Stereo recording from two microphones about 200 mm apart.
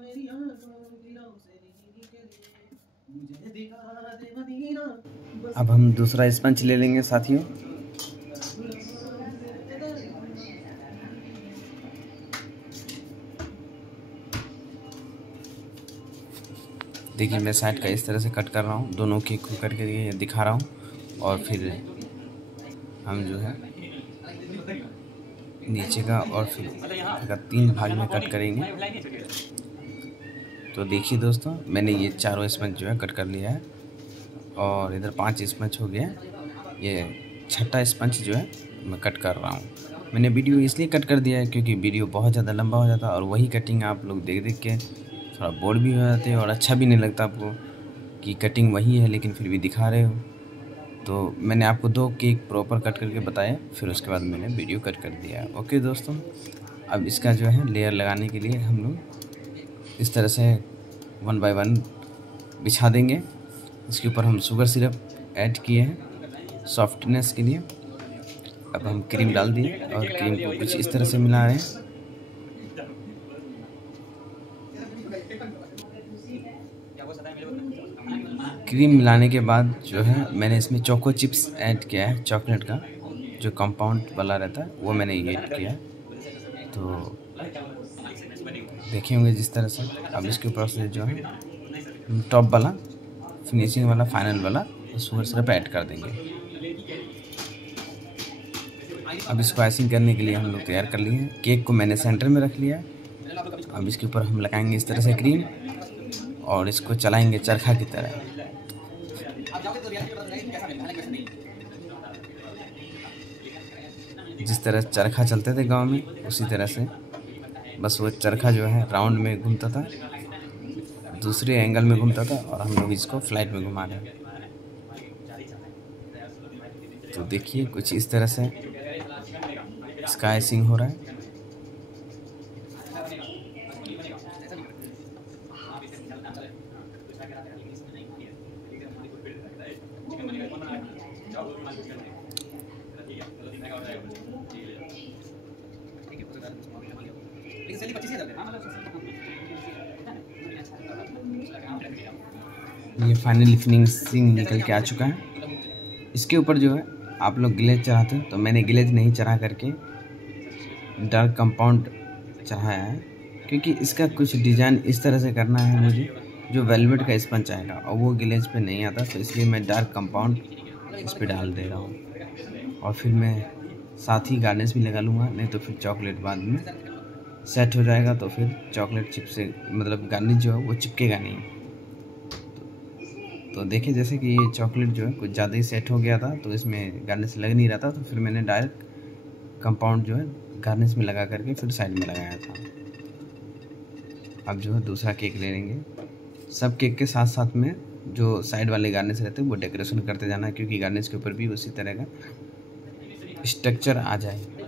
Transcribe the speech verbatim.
मेरी आंखों की रोशनी के लिए मुझे दिखा दे मदीना। अब हम दूसरा स्पंज ले लेंगे साथियों। देखिए मैं साइड का इस तरह से कट कर रहा हूँ, दोनों के करके ये दिखा रहा हूँ और फिर हम जो है नीचे का और फिर का तीन भाग में कट करेंगे। तो देखिए दोस्तों मैंने ये चारों स्पंज जो है कट कर लिया है और इधर पांच स्पंज हो गया। ये छठा स्पंज जो है मैं कट कर रहा हूँ। मैंने वीडियो इसलिए कट कर दिया है क्योंकि वीडियो बहुत ज़्यादा लंबा हो जाता और वही कटिंग आप लोग देख देख के थोड़ा बोर भी हो जाते हैं और अच्छा भी नहीं लगता आपको कि कटिंग वही है लेकिन फिर भी दिखा रहे हो। तो मैंने आपको दो केक प्रॉपर कट करके बताया, फिर उसके बाद मैंने वीडियो कट कर दिया। ओके दोस्तों, अब इसका जो है लेयर लगाने के लिए हम लोग इस तरह से वन बाय वन बिछा देंगे। इसके ऊपर हम शुगर सिरप ऐड किए हैं सॉफ्टनेस के लिए। अब हम क्रीम डाल दिए और क्रीम को कुछ इस तरह से मिला रहे हैं। क्रीम मिलाने के बाद जो है मैंने इसमें चोको चिप्स ऐड किया है, चॉकलेट का जो कंपाउंड वाला रहता है वो मैंने ये ऐड किया। तो देखे होंगे जिस तरह से। अब इसके ऊपर से जो है टॉप वाला फिनिशिंग वाला फाइनल वाला शुगर सिरप ऐड कर देंगे। अब इसको आइसिंग करने के लिए हम लोग तैयार कर लिए हैं। केक को मैंने सेंटर में रख लिया। अब इसके ऊपर हम लगाएंगे इस तरह से क्रीम और इसको चलाएंगे चरखा की तरह। जिस तरह चरखा चलते थे गांव में उसी तरह से, बस वो चरखा जो है राउंड में घूमता था, दूसरे एंगल में घूमता था और हम लोग इसको फ्लाइट में घुमा रहे हैं। तो देखिए कुछ इस तरह से इसका आइसिंग हो रहा है। ये फाइनली फिनिशिंग निकल के आ चुका है। इसके ऊपर जो है आप लोग ग्लेज चढ़ाते हो तो मैंने ग्लेज नहीं चढ़ा करके डार्क कंपाउंड चढ़ाया है क्योंकि इसका कुछ डिज़ाइन इस तरह से करना है मुझे जो वेलवेट का स्पंज आएगा और वो ग्लेज पे नहीं आता, तो इसलिए मैं डार्क कंपाउंड इस पे डाल दे रहा हूँ। और फिर मैं साथ ही गार्निश भी लगा लूँगा, नहीं तो फिर चॉकलेट बाद में सेट हो जाएगा तो फिर चॉकलेट चिप से मतलब गार्निश जो है वो चिपकेगा नहीं। तो देखिए जैसे कि ये चॉकलेट जो है कुछ ज़्यादा ही सेट हो गया था तो इसमें गार्निश लग नहीं रहा था, तो फिर मैंने डायरेक्ट कंपाउंड जो है गार्निश में लगा करके फिर साइड में लगाया था। अब जो है दूसरा केक ले लेंगे। सब केक के साथ साथ में जो साइड वाले गार्निश रहते हैं वो डेकोरेशन करते जाना है क्योंकि गार्निश के ऊपर भी उसी तरह का स्ट्रक्चर आ जाए।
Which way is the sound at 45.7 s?
5° right (ahead or behind).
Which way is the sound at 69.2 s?
5° right (ahead or behind).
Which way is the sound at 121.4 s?
10° right (ahead or behind).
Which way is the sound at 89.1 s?
5° right (ahead or behind).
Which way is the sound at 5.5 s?
10° right (ahead or behind).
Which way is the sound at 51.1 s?
5° right (ahead or behind).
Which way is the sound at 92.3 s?
10° right (ahead or behind).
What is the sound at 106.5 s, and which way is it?
Speech, 5° right (ahead or behind).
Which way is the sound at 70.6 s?
5° right (ahead or behind).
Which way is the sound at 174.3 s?
10° left (ahead or behind).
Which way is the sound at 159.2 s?
5° left (ahead or behind).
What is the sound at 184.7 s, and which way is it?
Speech, 10° left (ahead or behind).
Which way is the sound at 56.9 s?
5° right (ahead or behind).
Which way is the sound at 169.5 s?
5° left (ahead or behind).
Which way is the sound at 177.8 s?
10° left (ahead or behind).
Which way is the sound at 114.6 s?
5° right (ahead or behind).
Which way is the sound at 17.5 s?
5° right (ahead or behind).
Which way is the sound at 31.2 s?
5° right (ahead or behind).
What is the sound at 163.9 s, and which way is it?
Speech, 5° left (ahead or behind).